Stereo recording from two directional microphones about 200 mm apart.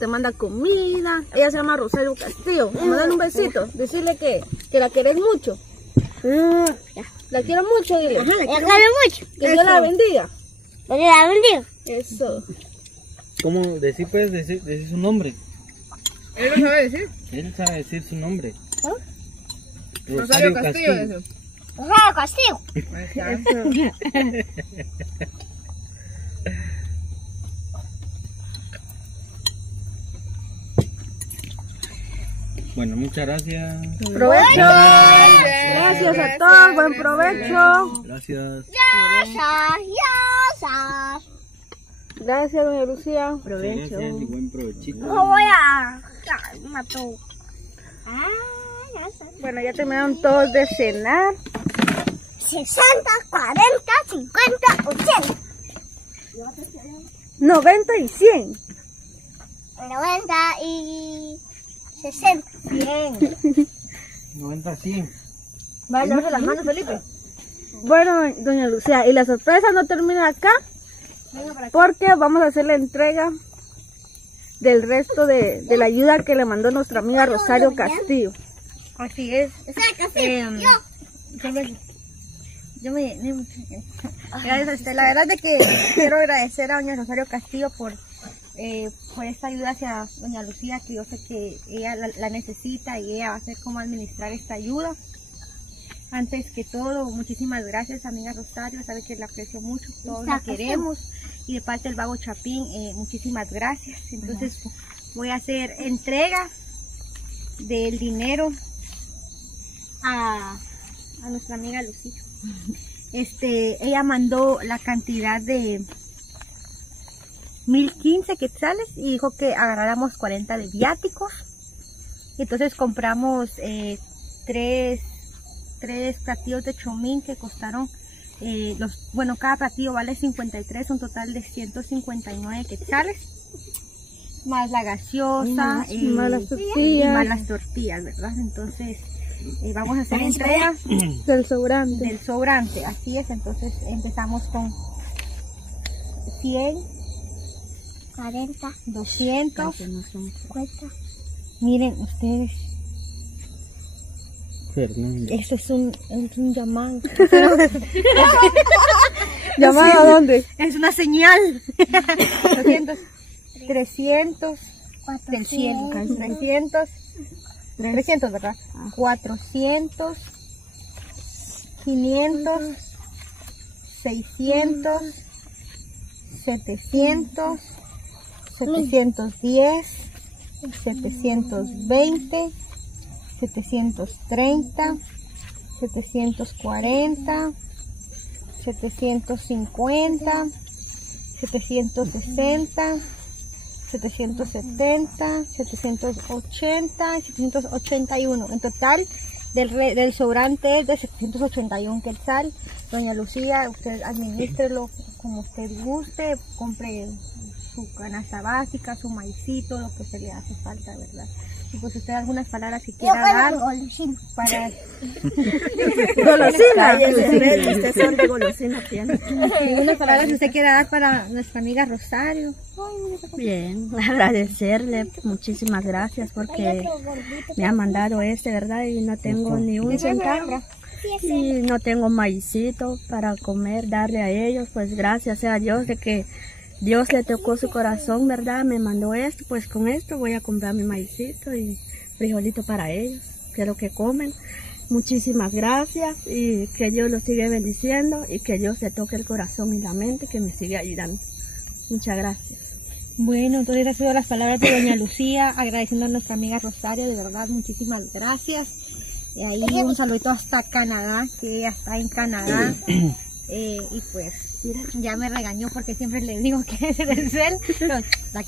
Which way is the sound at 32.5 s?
40° right (ahead or behind).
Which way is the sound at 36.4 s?
15° right (ahead or behind).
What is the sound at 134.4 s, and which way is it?
A woman's voice, 5° right (ahead or behind).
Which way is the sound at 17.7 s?
45° right (ahead or behind).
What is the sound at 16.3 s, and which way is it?
Speech, 55° right (ahead or behind).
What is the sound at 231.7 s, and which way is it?
Speech, centre (ahead or behind).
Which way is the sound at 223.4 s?
5° left (ahead or behind).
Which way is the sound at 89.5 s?
10° right (ahead or behind).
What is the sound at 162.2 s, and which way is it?
Speech, 25° left (ahead or behind).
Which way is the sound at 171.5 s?
15° right (ahead or behind).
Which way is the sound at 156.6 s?
30° right (ahead or behind).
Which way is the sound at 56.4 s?
45° left (ahead or behind).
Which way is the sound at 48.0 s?
25° left (ahead or behind).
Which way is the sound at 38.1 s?
45° right (ahead or behind).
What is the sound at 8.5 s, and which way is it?
Speech, 5° left (ahead or behind).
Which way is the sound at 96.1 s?
10° right (ahead or behind).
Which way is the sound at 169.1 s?
15° right (ahead or behind).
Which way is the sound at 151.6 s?
25° right (ahead or behind).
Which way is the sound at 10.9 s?
5° left (ahead or behind).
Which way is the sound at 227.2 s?
5° left (ahead or behind).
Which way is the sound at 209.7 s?
Centre (ahead or behind).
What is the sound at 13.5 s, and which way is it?
Speech, 55° right (ahead or behind).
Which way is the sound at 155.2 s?
30° right (ahead or behind).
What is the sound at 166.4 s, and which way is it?
Speech, 10° right (ahead or behind).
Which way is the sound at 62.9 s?
30° left (ahead or behind).